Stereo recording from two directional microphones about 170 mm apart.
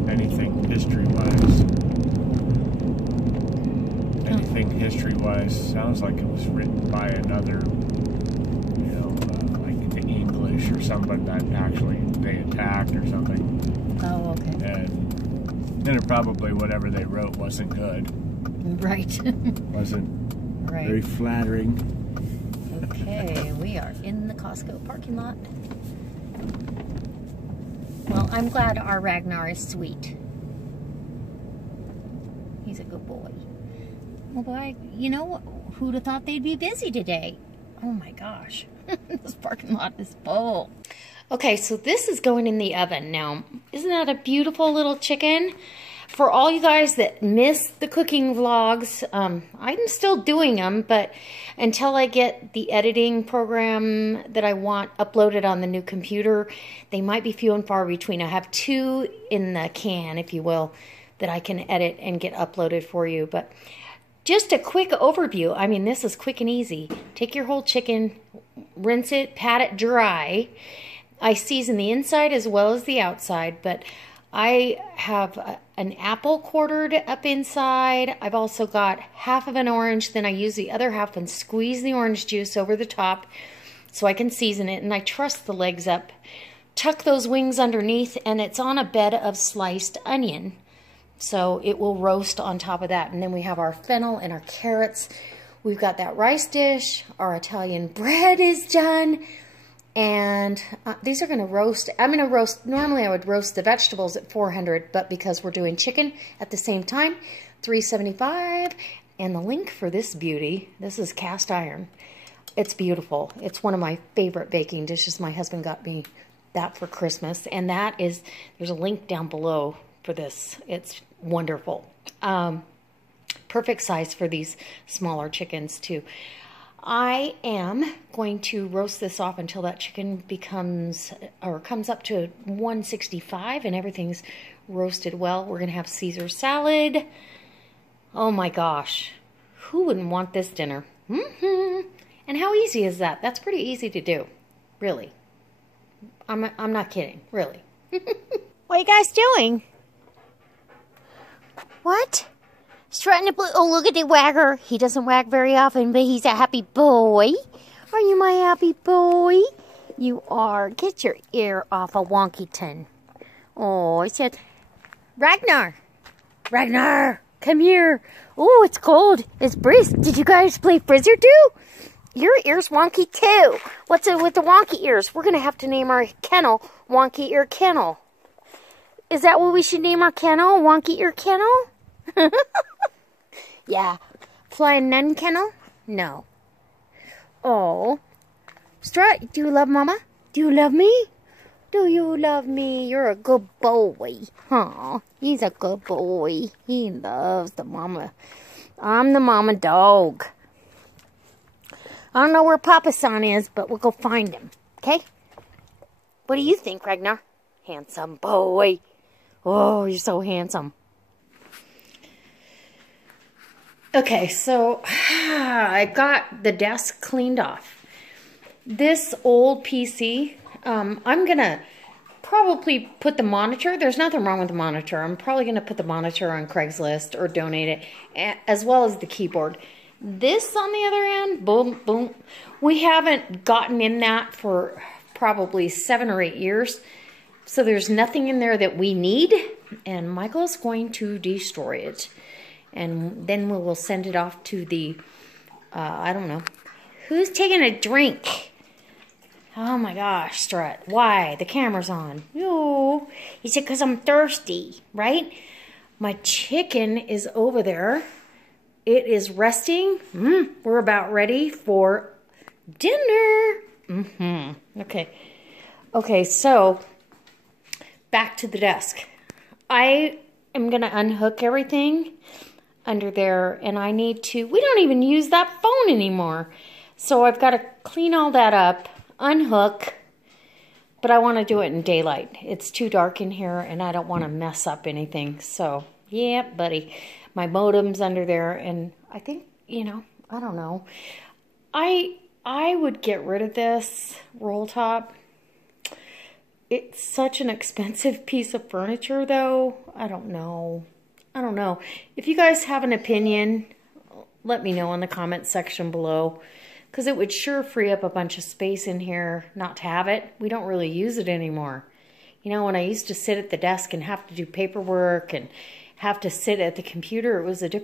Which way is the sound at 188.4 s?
20° right (ahead or behind).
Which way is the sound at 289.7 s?
5° right (ahead or behind).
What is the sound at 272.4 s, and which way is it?
A woman's voice, 5° right (ahead or behind).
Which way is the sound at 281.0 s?
5° right (ahead or behind).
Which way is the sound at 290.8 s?
5° right (ahead or behind).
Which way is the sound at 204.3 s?
15° right (ahead or behind).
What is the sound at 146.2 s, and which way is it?
A woman's voice, 5° left (ahead or behind).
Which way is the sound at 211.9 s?
Centre (ahead or behind).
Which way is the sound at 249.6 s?
Centre (ahead or behind).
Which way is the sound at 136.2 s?
5° right (ahead or behind).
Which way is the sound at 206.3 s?
15° right (ahead or behind).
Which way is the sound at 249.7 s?
Centre (ahead or behind).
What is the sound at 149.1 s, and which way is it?
Speech, 10° right (ahead or behind).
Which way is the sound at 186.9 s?
15° right (ahead or behind).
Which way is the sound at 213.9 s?
5° right (ahead or behind).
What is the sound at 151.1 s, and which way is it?
Speech, centre (ahead or behind).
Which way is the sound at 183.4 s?
25° right (ahead or behind).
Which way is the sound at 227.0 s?
5° left (ahead or behind).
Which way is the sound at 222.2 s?
15° left (ahead or behind).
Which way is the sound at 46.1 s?
Centre (ahead or behind).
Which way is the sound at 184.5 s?
20° right (ahead or behind).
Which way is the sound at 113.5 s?
10° right (ahead or behind).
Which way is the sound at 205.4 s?
10° left (ahead or behind).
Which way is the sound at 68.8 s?
5° right (ahead or behind).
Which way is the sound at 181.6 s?
10° right (ahead or behind).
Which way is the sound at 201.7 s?
20° right (ahead or behind).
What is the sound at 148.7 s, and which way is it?
A woman's voice, 20° left (ahead or behind).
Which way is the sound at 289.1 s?
15° right (ahead or behind).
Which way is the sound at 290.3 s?
20° right (ahead or behind).